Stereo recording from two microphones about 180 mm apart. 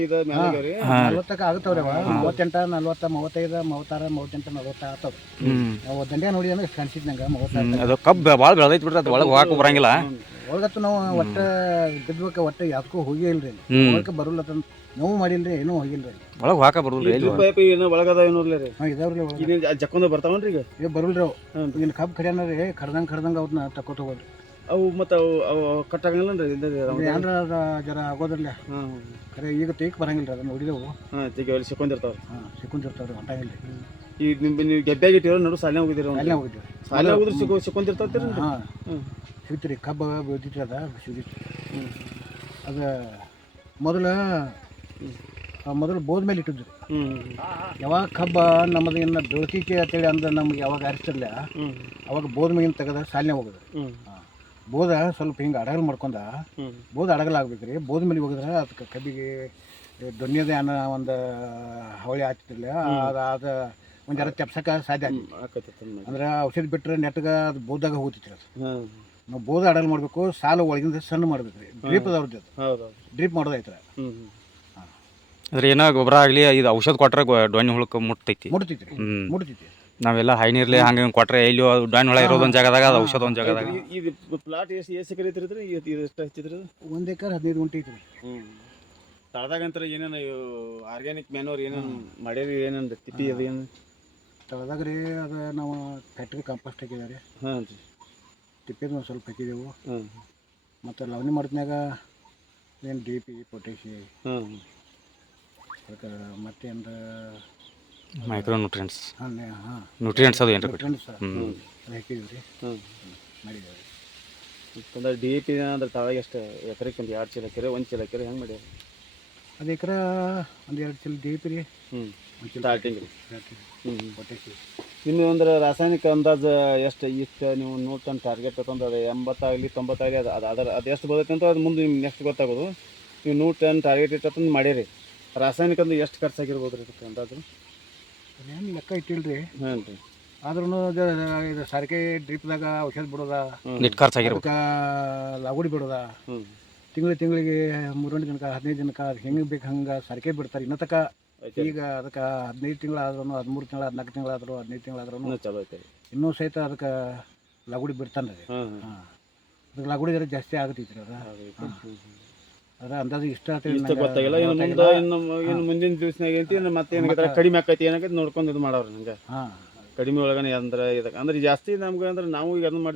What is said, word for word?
ನಲ್ವತ್ತಕ್ಕೆ ಆಗುತ್ತವ್ರಿ ಮೂವತ್ತೆಂಟ ನಲ್ವತ್ತ ಮೂವತ್ತೈದು ಮೂವತ್ತಾರು ಮೂವತ್ತೆಂಟು ನಲ್ವತ್ತ ಆಗ್ತಾವ ನಾವು ದಂಡ್ಯ ನೋಡಿ ಅಂದ್ರೆ ಕನ್ಸಿದ್ನಂಗ ಮೂವತ್ತಾರು ಅದು ಕಬ್ಬು ಭಾಳ ಬೆಳೆದೈತಿ ಬಿಡ್ರಿ ಅದು ಒಳಗೆ ಹೋಗಕ್ಕೆ ಬರಂಗಿಲ್ಲ ಒಳಗತ್ತು ನಾವು ಒಟ್ಟು ಬಿದ್ಬೇಕು ಒಟ್ಟು ಯಾಕೂ ಹೋಗಿ ಇಲ್ರಿ ಒಳಗೆ ಬರಲ್ಲ ನೋವು ಮಾಡಿಲ್ರಿ ಏನೂ ಹೋಗಿಲ್ರಿ ಒಳಗೆ ಹಾಕ ಬರಲ್ರಿ ಏನೋ ಒಳಗದ ಏನೋರ್ಲಿ ರೀ ಹಾಂ ಇದಾವ್ರಿ ಒಳಗೆ ಜಕ್ಕೊಂದ ಬರ್ತಾವನ್ರಿ ಈಗ ಈಗ ಬರಲ್ರಿ ಅವು ಈಗ ಕಬ್ಬು ಕಡಿಯೋಣ ರೀ ಕಡ್ದಂಗೆ ಕಡ್ದಂಗೆ ಅವ್ರನ್ನ ತಕ್ಕೋತ ಹೋಗೋದ್ರಿ ಅವು ಮತ್ತು ಅವು ಕಟ್ಟಾಗಲ್ಲ ರೀ ಏನಾರ ಜರ ಆಗೋದ್ರಲ್ಲ ಹಾಂ ಖರೆ ಈಗ ತೇಕ್ ಬರಂಗಿಲ್ಲ ರೀ ಅದನ್ನು ಹೊಡಿದೆವು ಹಾಂ ತೇಕ್ ಅಲ್ಲಿ ಸಿಕ್ಕೊಂಡಿರ್ತಾವೆ ಹಾಂ ಸಿಕ್ಕೊಂಡಿರ್ತಾವ್ರಿ ಹೊಂಟಾಗಿಲ್ಲ ಈಗ ನಿಮ್ಮ ನೀವು ಗೆಬ್ಬ್ಯಾಗ ಇಟ್ಟಿರೋ ನಡು ಸಾಲಿನ ಹೋಗಿದ್ದೀರಿ ಅಲ್ಲೇ ಹೋಗಿದ್ದೀವಿ ಸಾಲಿನ ಹೋಗಿದ್ರೆ ಸಿಕ್ಕೋ ಸಿಕ್ಕೊಂಡಿರ್ತಾವ್ರಿ ಹಾಂ ಸಿಗ್ತೀರಿ ಕಬ್ಬು ಬೆಳ್ದಿತ್ತು ಅದ ಸಿಗಿತ್ತು ಅದು ಮೊದಲು ಮೊದಲು ಬೋದ ಮೇಲೆ ಇಟ್ಟಿದ್ರು ಯಾವಾಗ ಕಬ್ಬ ನಮ್ಮದು ಇನ್ನು ಬೆಳಕಿಕೆ ಅಂತೇಳಿ ಅಂದ್ರೆ ನಮ್ಗೆ ಯಾವಾಗ ಅರಿಸ್ತಿರ್ಲ ಅವಾಗ ಬೋದ ಮೇಗಿನ ತೆಗೆದ ಸಾಲಿನ ಹೋಗೋದು ಬೋದ ಸ್ವಲ್ಪ ಹಿಂಗೆ ಅಡಗಲ್ ಮಾಡ್ಕೊಂಡ ಬೋದ ಅಡಗಲ್ ಆಗ್ಬೇಕು ರೀ ಬೋದ ಮೇಲೆ ಹೋಗಿದ್ರೆ ಅದಕ್ಕೆ ಕಬ್ಬಿಗೆ ದೊನ್ಯದ ಅನ್ನೋ ಒಂದು ಹವಳಿ ಆಗ್ತಿರ್ಲಿಲ್ಲ ಅದು ಅದು ಒಂದು ಜರ ತೆಪ್ಸಕ್ಕೆ ಸಾಧ್ಯ ಆಗ್ತೈತಿ ಅಂದ್ರೆ ಔಷಧಿ ಬಿಟ್ಟರೆ ನೆಟ್ಗೆ ಅದು ಬೋದಾಗ ಹೋಗ್ತೈತಿ ಅದು ನಾವು ಬೋದ ಅಡಗಲ್ ಮಾಡಬೇಕು ಸಾಲು ಒಳಗಿಂದ ಸಣ್ಣ ಮಾಡ್ಬೇಕು ರೀ ಡ್ರಿಪ್ ಅದಾವ್ರದ್ದು ಡ್ರಿಪ್ ಮಾಡೋದೈತ್ರ ಅಂದ್ರೆ ಏನೋ ಗೊಬ್ಬರ ಆಗಲಿ ಇದು ಔಷಧ ಕೊಟ್ರೆ ಡೊಣ್ಣೆ ಹುಳಕ್ಕೆ ಮುಟ್ತೈತಿ ಮುಟ್ತೈತಿ ಮುಟ್ತೈತಿ ನಾವೆಲ್ಲ ಹೈ ನೀರ್ಲಿ ಹಂಗೆ ಕೊಟ್ರೆ ಎಲ್ಲಿ ಡೊಣ್ಣೆ ಹುಳ ಇರೋದೊಂದು ಜಾಗದಾಗ ಅದು ಔಷಧ ಒಂದು ಜಾಗದಾಗ ಇದು ಪ್ಲಾಟ್ ಎಷ್ಟು ಎಷ್ಟು ಎಕರೆ ಐತ್ರಿ ಇದು ಎಷ್ಟು ಹಚ್ಚಿದ್ರಿ ಒಂದು ಎಕರೆ ಹದಿನೈದು ಗುಂಟೆ ಐತ್ರಿ ಹ್ಞೂ ತಳದಾಗಂತರ ಏನೇನು ಆರ್ಗ್ಯಾನಿಕ್ ಮ್ಯಾನೋರ್ ಏನೇನು ಮಾಡ್ಯಾರಿ ಏನೇನು ತಿಪ್ಪಿ ಅದು ಏನು ತಳದಾಗ ರೀ ಅದು ನಾವು ಫ್ಯಾಕ್ಟ್ರಿ ಕಾಂಪೋಸ್ಟ್ ಹಾಕಿದ್ದಾರೆ ಹಾಂ ರೀ ತಿಪ್ಪಿದ ಒಂದು ಸ್ವಲ್ಪ ಹಾಕಿದೆವು ಹ್ಞೂ ಮತ್ತು ಲವಣಿ ಮಾಡಿದ್ಮ್ಯಾಗ ಏನು ಡಿ ಪಿ ಪೊಟ್ಯಾಶಿ ಹಾಂ ಅದಕ್ಕೆ ಮತ್ತೇನು ಮೈಕ್ರೋ ನ್ಯೂಟ್ರಿಯೆಂಟ್ಸ್ ಹಾಂ ಹಾಂ ನ್ಯೂಟ್ರಿಯೆಂಟ್ಸ್ ಅದು ಏನು ನ್ಯೂಟ್ರಿಯೆಂಟ್ಸ್ ಹ್ಞೂ ಅದು ಹಾಕಿದ್ದೀವಿ ರೀ ಹ್ಞೂ ಮಾಡಿದ್ದೇವೆ ಅಂದ್ರೆ ಡಿ ಪಿ ಅಂದ್ರೆ ತಾವಾಗ ಎಷ್ಟು ಎಕರೆಗೆ ಒಂದು ಎರಡು ಚೀಲ ಎಕರೆ ಒಂದು ಚೀಲ ಎಕರೆ ಹೆಂಗೆ ಮಾಡ್ಯಾರ ಅದು ಎಕರೆ ಒಂದು ಎರಡು ಚೀಲ ಡಿ ಪಿ ರೀ ಹ್ಞೂ ಸ್ಟಾರ್ಟಿಂಗ್ ರೀ ಹ್ಞೂ ಪೊಟ್ಯಾಶಿ ಇನ್ನು ಅಂದ್ರೆ ರಾಸಾಯನಿಕ ಅಂದಾಜು ಎಷ್ಟು ಇಷ್ಟು ನೀವು ನೂರು ಟನ್ ಟಾರ್ಗೆಟ್ ತಗೊಂಡು ಅದು ಎಂಬತ್ತಾಗಲಿ ತೊಂಬತ್ತಾಗಲಿ ಅದು ಅದು ಅದರ ಅದು ಎಷ್ಟು ಬರುತ್ತೆ ಅಂತ ಅದು ಮುಂದೆ ನಿಮ್ಗೆ ನೆಕ್ಸ್ಟ್ ಗೊತ್ತಾಗೋದು ನೀವು ನೂರು ಟನ್ ಟಾರ್ಗೆಟ್ ಇಟ್ಟಂದು ಮಾಡಿರಿ ರಾಸಾಯನಿಕ ಅಂದ್ರೆ ಎಷ್ಟು ಖರ್ಚಾಗಿರ್ಬೋದು ರೀ ಅದಕ್ಕೆ ಅಂದಾಜು ಏನು ಲೆಕ್ಕ ಇಟ್ಟಿಲ್ಲ ರೀ ಹಾಂ ರೀ ಆದ್ರೂ ಇದು ಸಾರಿಗೆ ಡ್ರಿಪ್ದಾಗ ಔಷಧ ಬಿಡೋದ ಖರ್ಚಾಗಿರ್ಬೇಕು ಲಾಗುಡಿ ಬಿಡೋದ ತಿಂಗಳು ತಿಂಗಳಿಗೆ ಮೂರೊಂದು ದಿನಕ್ಕೆ ಹದಿನೈದು ದಿನಕ್ಕೆ ಅದು ಹೆಂಗೆ ಬೇಕು ಹಂಗೆ ಸಾರಿಗೆ ಬಿಡ್ತಾರೆ ಇನ್ನೂ ತನಕ ಈಗ ಅದಕ್ಕೆ ಹದಿನೈದು ತಿಂಗಳಾದ್ರೂ ಹದಿಮೂರು ತಿಂಗಳು ಹದಿನಾಲ್ಕು ತಿಂಗಳಾದ್ರೂ ಹದಿನೈದು ತಿಂಗಳಾದ್ರೂ ಚಲೋ ಐತೆ ಇನ್ನೂ ಸಹಿತ ಅದಕ್ಕೆ ಲಾಗುಡಿ ಬಿಡ್ತಾನೆ ರೀ ಹಾಂ ಅದಕ್ಕೆ ಲಾಗುಡಿ ಜರ ಜಾಸ್ತಿ ಆಗತೈತಿ ರೀ ಅದು ಅದ್ರ ಅಂದಾಜು ಇಷ್ಟ ಇಷ್ಟ ಗೊತ್ತಾಗಿಲ್ಲ ಇನ್ನು ಮುಂದೆ ಇನ್ನು ಇನ್ನು ಮುಂದಿನ ದಿವಸನಾಗ ಐತಿ ಮತ್ತೆ ಏನಾಗೈತೆ ಕಡಿಮೆ ಆಕೈತಿ ಏನಾಗೈತಿ ನೋಡ್ಕೊಂಡು ಇದು ಮಾಡೋರು ನಂಗೆ ಹಾಂ ಕಡಿಮೆ ಒಳಗನೆ ಅಂದ್ರೆ ಇದಕ್ಕೆ ಅಂದ್ರೆ ಜಾಸ್ತಿ ನಮ್ಗೆ ಅಂದ್ರೆ ನಾವು ಈಗ ಅದನ್ನ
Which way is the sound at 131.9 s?
40° right (ahead or behind).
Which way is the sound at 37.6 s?
50° right (ahead or behind).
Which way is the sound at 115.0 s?
45° right (ahead or behind).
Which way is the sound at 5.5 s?
5° left (ahead or behind).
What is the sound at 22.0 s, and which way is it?
Speech, 10° left (ahead or behind).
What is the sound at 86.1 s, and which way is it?
Speech, 35° right (ahead or behind).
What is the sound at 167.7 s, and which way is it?
Speech, 55° right (ahead or behind).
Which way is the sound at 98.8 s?
20° left (ahead or behind).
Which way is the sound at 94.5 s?
15° left (ahead or behind).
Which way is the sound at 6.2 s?
25° left (ahead or behind).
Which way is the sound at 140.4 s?
15° left (ahead or behind).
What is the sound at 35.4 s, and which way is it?
Speech, 50° right (ahead or behind).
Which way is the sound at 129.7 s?
35° right (ahead or behind).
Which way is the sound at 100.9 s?
25° left (ahead or behind).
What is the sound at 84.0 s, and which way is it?
Speech, 35° right (ahead or behind).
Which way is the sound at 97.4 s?
50° right (ahead or behind).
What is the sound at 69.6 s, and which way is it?
Speech, 15° left (ahead or behind).